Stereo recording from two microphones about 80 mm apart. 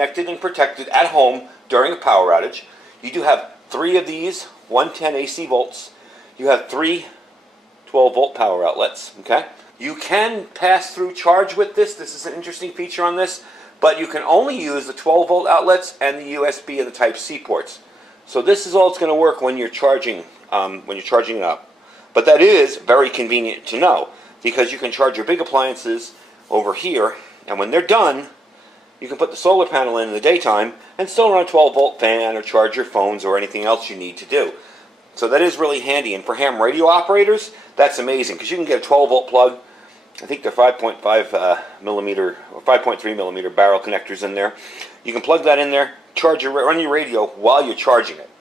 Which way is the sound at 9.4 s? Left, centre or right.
Centre.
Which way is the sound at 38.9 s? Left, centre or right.
Right.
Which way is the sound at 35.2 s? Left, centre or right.
Centre.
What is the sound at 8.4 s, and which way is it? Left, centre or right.
Speech, centre.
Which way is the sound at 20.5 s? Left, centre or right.
Right.